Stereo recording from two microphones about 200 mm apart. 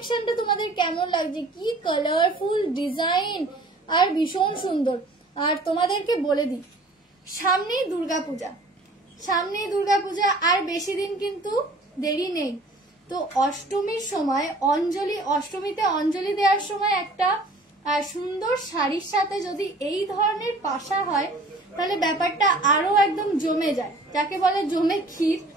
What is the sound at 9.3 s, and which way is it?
A woman's voice, 20° left (ahead or behind).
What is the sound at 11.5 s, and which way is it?
A woman's voice, 20° left (ahead or behind).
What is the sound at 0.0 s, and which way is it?
A woman's voice, 25° left (ahead or behind).